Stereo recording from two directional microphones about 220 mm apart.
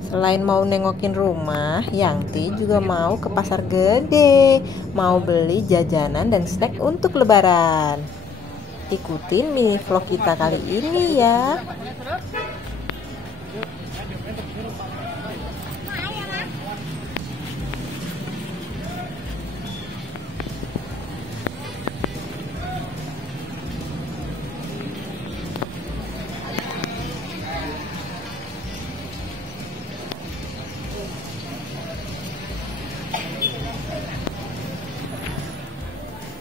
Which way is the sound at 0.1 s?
20° left (ahead or behind).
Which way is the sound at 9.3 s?
15° left (ahead or behind).